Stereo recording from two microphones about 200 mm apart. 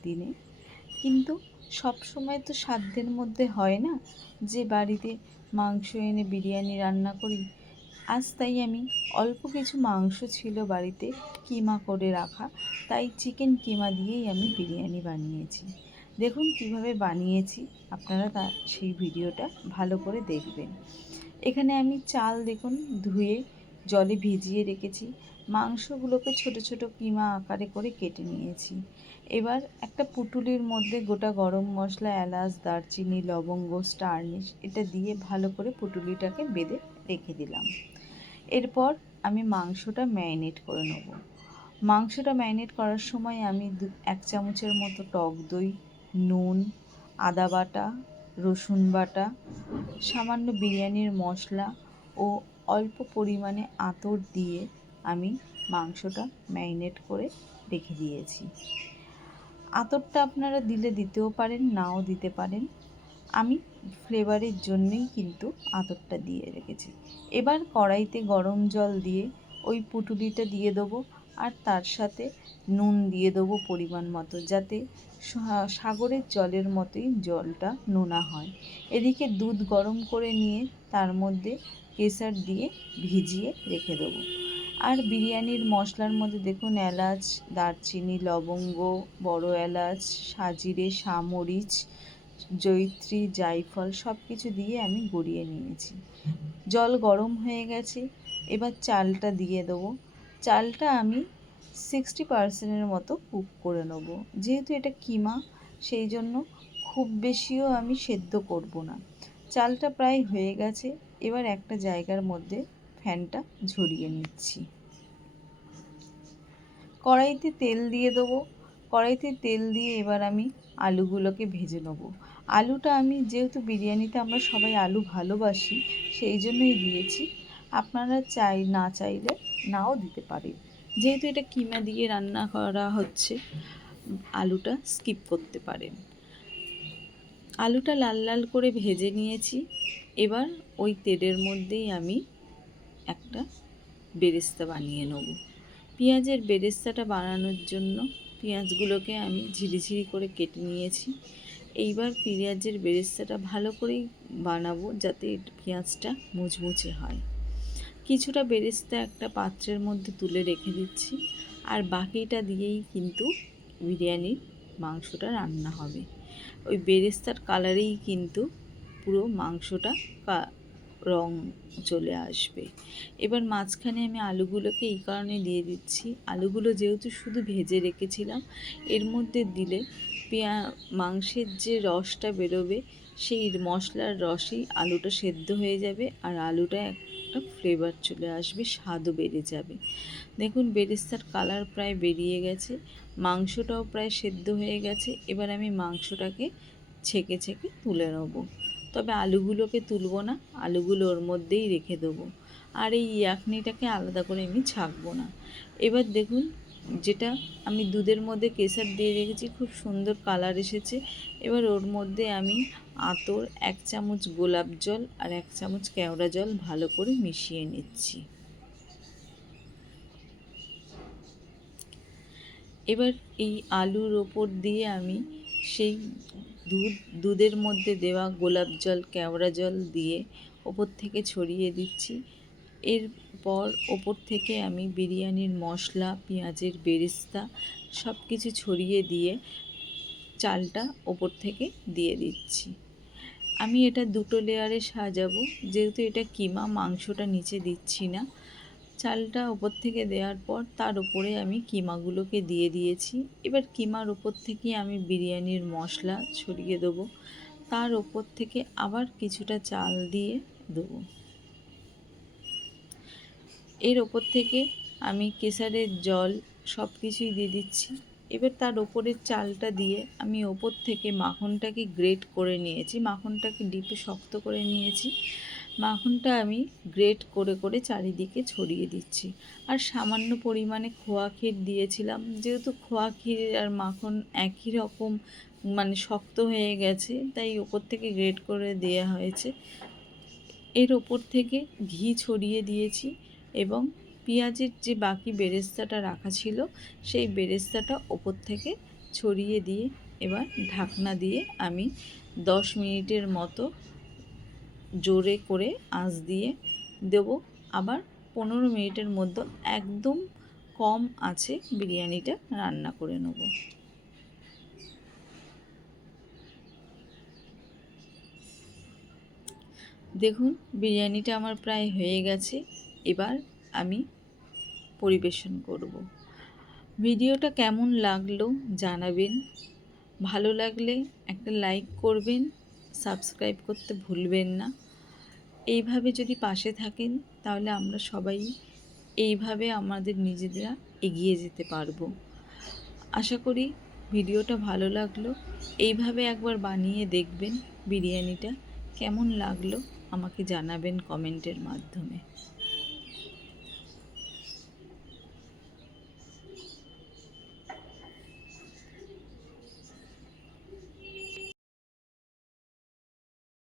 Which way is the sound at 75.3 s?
5° left (ahead or behind).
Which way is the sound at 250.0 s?
Centre (ahead or behind).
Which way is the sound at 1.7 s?
5° left (ahead or behind).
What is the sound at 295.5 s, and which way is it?
Speech, 5° left (ahead or behind).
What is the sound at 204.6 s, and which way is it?
Speech, 5° left (ahead or behind).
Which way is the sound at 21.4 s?
10° left (ahead or behind).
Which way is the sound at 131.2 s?
Centre (ahead or behind).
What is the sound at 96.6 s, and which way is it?
Speech, 5° left (ahead or behind).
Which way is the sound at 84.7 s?
5° left (ahead or behind).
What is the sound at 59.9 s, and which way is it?
A woman's voice, 5° left (ahead or behind).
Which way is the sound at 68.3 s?
5° left (ahead or behind).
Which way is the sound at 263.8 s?
5° left (ahead or behind).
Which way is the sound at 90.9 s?
5° left (ahead or behind).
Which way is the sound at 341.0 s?
5° left (ahead or behind).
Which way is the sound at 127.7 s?
5° left (ahead or behind).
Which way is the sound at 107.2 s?
Centre (ahead or behind).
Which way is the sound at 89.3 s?
5° left (ahead or behind).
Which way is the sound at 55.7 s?
5° left (ahead or behind).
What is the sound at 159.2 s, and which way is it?
A woman's voice, 5° left (ahead or behind).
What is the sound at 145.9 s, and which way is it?
A woman's voice, 5° left (ahead or behind).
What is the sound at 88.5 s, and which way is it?
Speech, 20° left (ahead or behind).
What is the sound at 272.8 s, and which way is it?
Speech, 5° left (ahead or behind).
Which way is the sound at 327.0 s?
Centre (ahead or behind).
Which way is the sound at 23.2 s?
5° left (ahead or behind).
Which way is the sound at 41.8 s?
5° left (ahead or behind).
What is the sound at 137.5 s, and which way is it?
A woman's voice, 5° left (ahead or behind).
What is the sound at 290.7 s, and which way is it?
Speech, 5° left (ahead or behind).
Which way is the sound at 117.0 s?
5° left (ahead or behind).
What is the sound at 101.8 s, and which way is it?
A woman's voice, 15° right (ahead or behind).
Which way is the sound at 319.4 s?
5° left (ahead or behind).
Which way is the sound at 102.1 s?
5° left (ahead or behind).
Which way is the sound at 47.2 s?
5° left (ahead or behind).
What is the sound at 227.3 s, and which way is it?
Speech, centre (ahead or behind).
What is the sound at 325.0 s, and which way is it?
A woman's voice, centre (ahead or behind).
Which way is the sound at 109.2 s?
5° left (ahead or behind).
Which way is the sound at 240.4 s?
5° left (ahead or behind).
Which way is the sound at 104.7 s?
5° left (ahead or behind).